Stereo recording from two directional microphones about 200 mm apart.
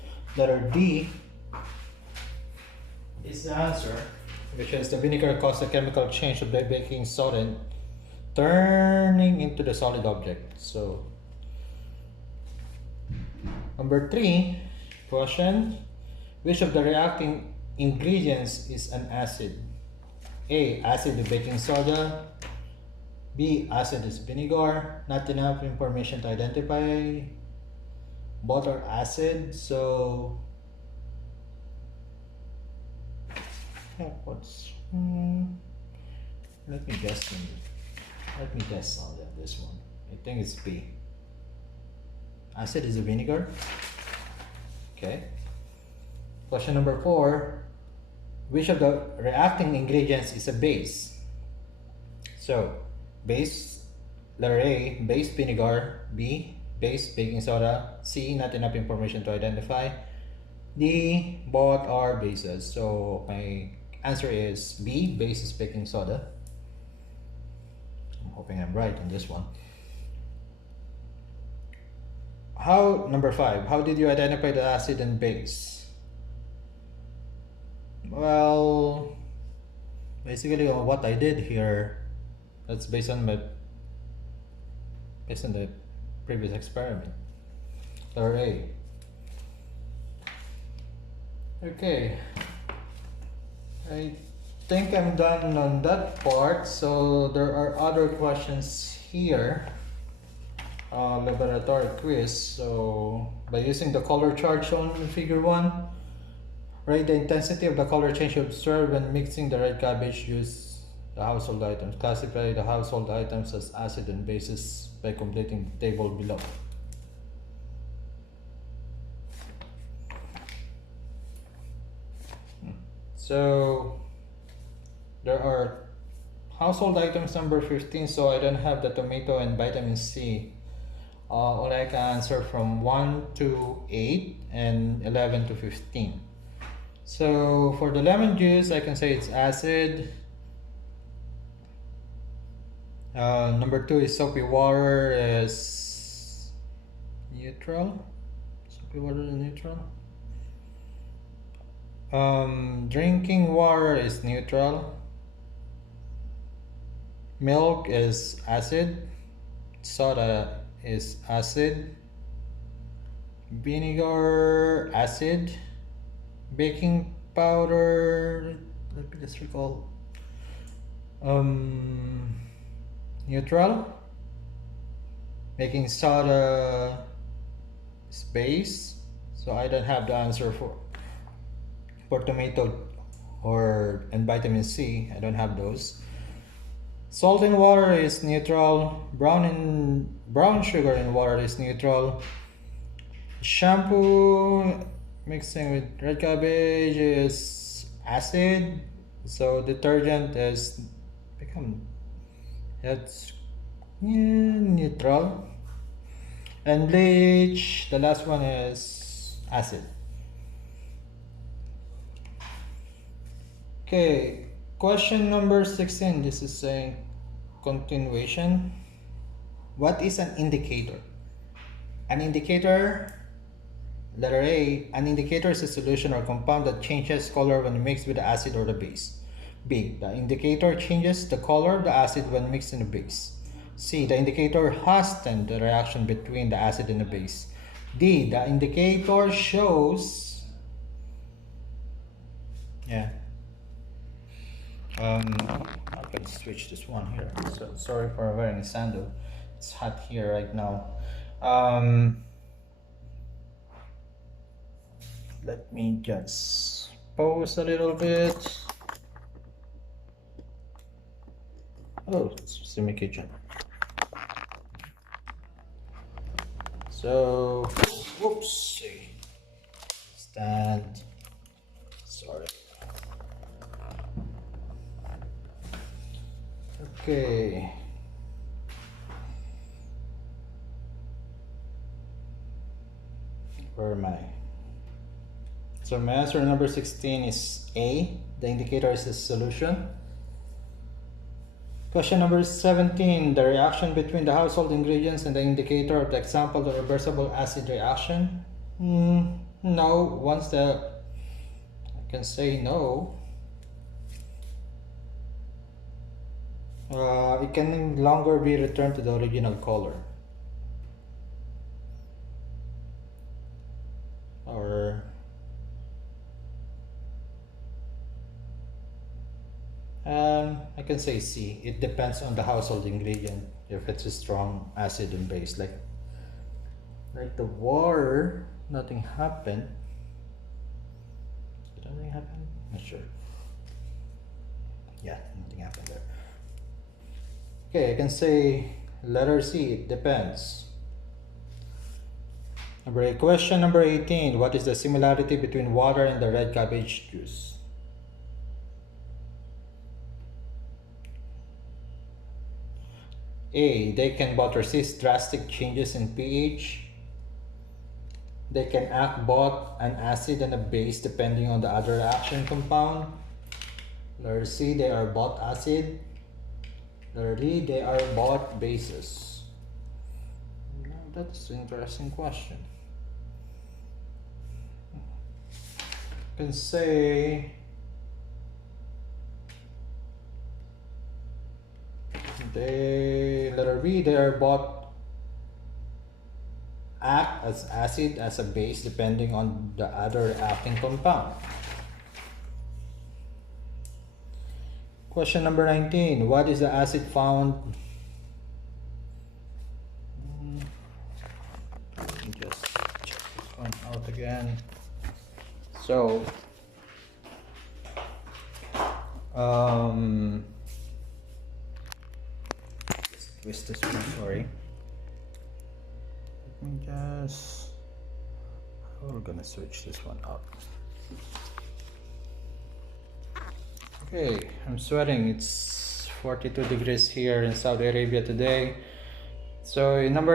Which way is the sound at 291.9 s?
40° left (ahead or behind).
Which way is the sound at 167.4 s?
50° left (ahead or behind).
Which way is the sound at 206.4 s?
45° left (ahead or behind).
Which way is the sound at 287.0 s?
40° left (ahead or behind).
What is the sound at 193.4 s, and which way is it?
Speech, 45° left (ahead or behind).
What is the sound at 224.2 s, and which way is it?
Speech, 45° left (ahead or behind).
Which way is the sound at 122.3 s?
50° left (ahead or behind).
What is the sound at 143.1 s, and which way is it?
Speech, 45° left (ahead or behind).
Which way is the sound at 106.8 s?
45° left (ahead or behind).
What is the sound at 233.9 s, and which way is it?
Speech, 45° left (ahead or behind).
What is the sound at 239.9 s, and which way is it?
Speech, 45° left (ahead or behind).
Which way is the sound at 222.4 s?
45° left (ahead or behind).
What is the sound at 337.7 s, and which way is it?
Speech, 45° left (ahead or behind).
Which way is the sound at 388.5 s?
40° left (ahead or behind).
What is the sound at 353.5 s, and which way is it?
Speech, 45° left (ahead or behind).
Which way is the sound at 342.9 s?
40° left (ahead or behind).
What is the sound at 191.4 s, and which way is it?
Speech, 45° left (ahead or behind).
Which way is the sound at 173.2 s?
45° left (ahead or behind).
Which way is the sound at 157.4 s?
45° left (ahead or behind).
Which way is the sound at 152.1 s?
45° left (ahead or behind).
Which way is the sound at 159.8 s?
50° left (ahead or behind).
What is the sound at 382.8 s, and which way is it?
Mantra, 45° left (ahead or behind).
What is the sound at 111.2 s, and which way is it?
Speech, 45° left (ahead or behind).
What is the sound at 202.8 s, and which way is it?
Speech, 45° left (ahead or behind).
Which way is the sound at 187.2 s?
45° left (ahead or behind).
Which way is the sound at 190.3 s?
45° left (ahead or behind).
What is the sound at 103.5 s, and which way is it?
Speech, 50° left (ahead or behind).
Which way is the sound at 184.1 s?
45° left (ahead or behind).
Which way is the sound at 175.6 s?
45° left (ahead or behind).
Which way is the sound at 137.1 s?
50° left (ahead or behind).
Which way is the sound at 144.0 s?
50° left (ahead or behind).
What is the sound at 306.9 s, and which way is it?
Speech, 45° left (ahead or behind).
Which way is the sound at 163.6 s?
50° left (ahead or behind).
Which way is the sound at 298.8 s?
45° left (ahead or behind).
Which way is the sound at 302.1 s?
45° left (ahead or behind).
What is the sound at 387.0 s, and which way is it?
A man's voice, 40° left (ahead or behind).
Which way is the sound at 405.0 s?
50° right (ahead or behind).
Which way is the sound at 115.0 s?
45° left (ahead or behind).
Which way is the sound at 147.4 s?
45° left (ahead or behind).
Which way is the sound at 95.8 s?
45° left (ahead or behind).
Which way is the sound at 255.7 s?
Centre (ahead or behind).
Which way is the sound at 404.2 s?
Centre (ahead or behind).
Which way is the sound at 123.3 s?
45° left (ahead or behind).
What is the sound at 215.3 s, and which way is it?
Speech, 45° left (ahead or behind).